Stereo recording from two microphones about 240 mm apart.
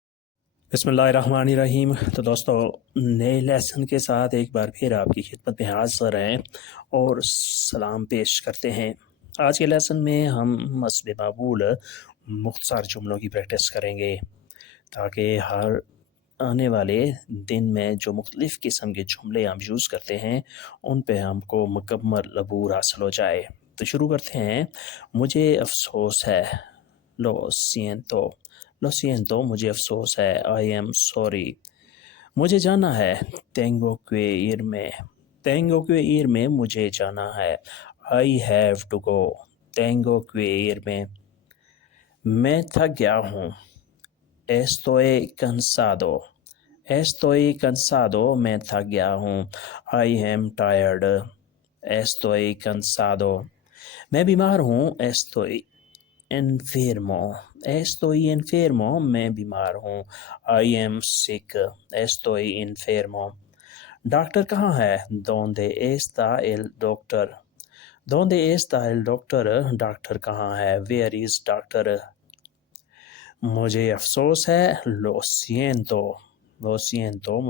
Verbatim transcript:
बिस्मिल्लाहिर्रहमानिर्रहीम। तो दोस्तों, नए लेसन के साथ एक बार फिर आपकी खिदमत में हाज़िर हैं और सलाम पेश करते हैं। आज के लेसन में हम मस्ब मामूल मुख्तसर जुमलों की प्रैक्टिस करेंगे ताकि हर आने वाले दिन में जो मुख्तलिफ़ किस्म के जुमले हम यूज़ करते हैं उन पे हमको मुकम्मल अबूर हासिल हो जाए। तो शुरू करते हैं। मुझे अफसोस है, लो सिएंतो, लो सिएंतो मुझे अफसोस है, आई एम सॉरी। मुझे जाना है, टेंगो के ईर में, टेंगो के ईर में मुझे जाना है, I have to go, Tengo के ईर में। मैं थक गया हूँ, एस्तोए कैंसाडो, एस्तोए कैंसाडो मैं थक गया हूँ, आई एम टायर्ड, एस्तोए कैंसाडो। मैं बीमार हूँ, एस्तोए enfermo, estoy enfermo मैं बीमार हूँ, I am sick, estoy enfermo। Doctor कहाँ है, donde está el doctor, donde está el doctor doctor कहाँ है, where is doctor। मुझे अफसोस है, lo siento, lo siento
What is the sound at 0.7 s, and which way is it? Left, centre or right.
Speech, left.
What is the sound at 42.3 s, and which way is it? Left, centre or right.
Speech, left.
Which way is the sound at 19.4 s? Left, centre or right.
Left.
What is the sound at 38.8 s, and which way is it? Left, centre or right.
Speech, left.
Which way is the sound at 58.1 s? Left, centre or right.
Left.